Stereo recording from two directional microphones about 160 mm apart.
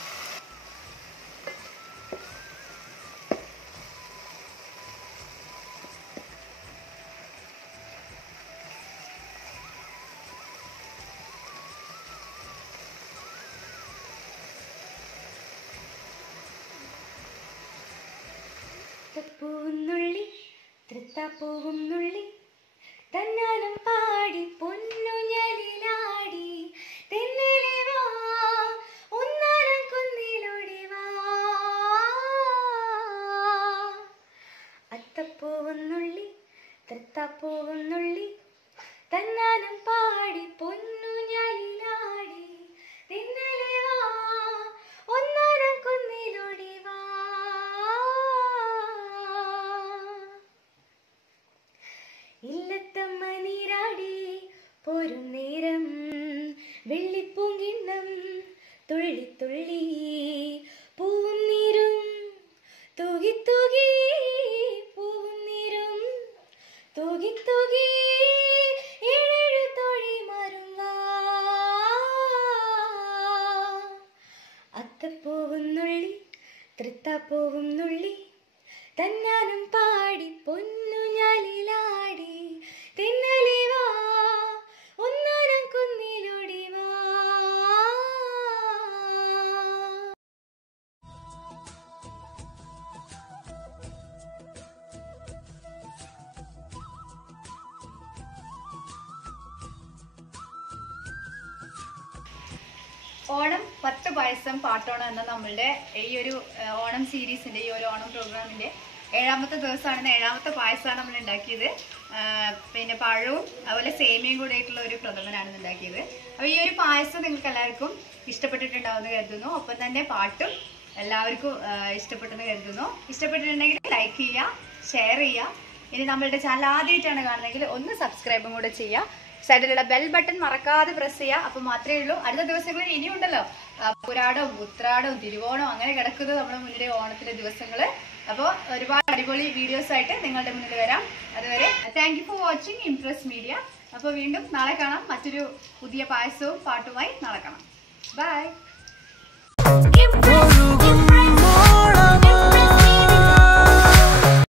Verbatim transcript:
പൂവുന്നുള്ളി തൃത്താപ്പൂവും നുള്ളി തന്നാലും പാടി പൊന്നുഞ്ഞലിലാടി തെന്നിലെ വാ ഒന്നാരം കുന്നിലോടി വാ അത്തപ്പൂവും നുള്ളി തൃത്താപ്പൂവും നുള്ളി തന്നാലും പാടി പൊന്നുഞ്ഞലിലാടി തെന്നിലെ വാ ഒന്നാരം കുന്നിലോടി വാ ഇല്ലത്തമ്മ നീരാടി പോരും നേരം വെള്ളിപ്പൂങ്കിണ്ണം തുള്ളി തുള്ളി പൂവും നീരും തൂകി തൂകി പൂവും നീരും തൂകി തൂകി ഏഴേഴു തോഴിമാരും വാ അത്തപ്പൂവും നുള്ളി തൃത്താപ്പൂവും നുള്ളി തന്നാനും പാടി പൊന്നുഞ്ഞാലിലാടി തെന്നലി വാ ഒന്നാരം കുന്നിലോടി വാ ഓണം പത്ത് പായസം പാട്ടോണം എന്ന നമ്മളുടെ ഈ ഒരു ഓണം സീരീസിന്റെ ഈ ഒരു ഓണം പ്രോഗ്രാമിന്റെ ഏഴാമത്തെ ദിവസമാണ്. ഏഴാമത്തെ പായസമാണ് നമ്മൾ ഉണ്ടാക്കിയത്. പിന്നെ പഴവും അതുപോലെ സേമിയയും കൂടെ ആയിട്ടുള്ള ഒരു പ്രഥമനാണ് ഉണ്ടാക്കിയത്. അപ്പോൾ ഈ ഒരു പായസം നിങ്ങൾക്ക് എല്ലാവർക്കും ഇഷ്ടപ്പെട്ടിട്ടുണ്ടാവുമെന്ന് കരുതുന്നു. ഒപ്പം തന്നെ പാട്ടും എല്ലാവർക്കും ഇഷ്ടപ്പെട്ടെന്ന് കരുതുന്നു. ഇഷ്ടപ്പെട്ടിട്ടുണ്ടെങ്കിൽ ലൈക്ക് ചെയ്യുക, ഷെയർ ചെയ്യുക. ഇനി നമ്മളുടെ ചാനൽ ആദ്യമായിട്ടാണ് കാണുന്നതെങ്കിൽ ഒന്ന് സബ്സ്ക്രൈബും കൂടെ ചെയ്യുക. സൈഡിലുള്ള ബെൽ ബട്ടൺ മറക്കാതെ പ്രസ് ചെയ്യുക. അപ്പോൾ മാത്രമേ ഉള്ളൂ. അടുത്ത ദിവസങ്ങളിൽ ഇനിയുണ്ടല്ലോ പുരാടവും ഉത്രാടവും തിരുവോണവും അങ്ങനെ കിടക്കുന്നത് നമ്മുടെ മുന്നിലെ ഓണത്തിലെ ദിവസങ്ങൾ. അപ്പോൾ ഒരുപാട് അടിപൊളി വീഡിയോസ് ആയിട്ട് നിങ്ങളുടെ മുന്നിൽ വരാം. അതുവരെ thank you for watching Impress media. അപ്പോൾ വീണ്ടും നാളെ കാണാം. മറ്റൊരു പുതിയ പായസവും പാട്ടുമായി നാളെ കാണാം. ബൈ.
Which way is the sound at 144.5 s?
5° left (ahead or behind).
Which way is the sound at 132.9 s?
20° left (ahead or behind).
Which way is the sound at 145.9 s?
5° left (ahead or behind).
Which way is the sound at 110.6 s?
10° left (ahead or behind).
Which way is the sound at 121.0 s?
10° left (ahead or behind).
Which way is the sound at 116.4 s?
15° left (ahead or behind).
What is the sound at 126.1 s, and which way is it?
A woman's voice, 15° left (ahead or behind).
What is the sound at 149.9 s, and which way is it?
Music, centre (ahead or behind).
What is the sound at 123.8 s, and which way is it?
A woman's voice, 15° left (ahead or behind).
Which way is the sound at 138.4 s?
20° left (ahead or behind).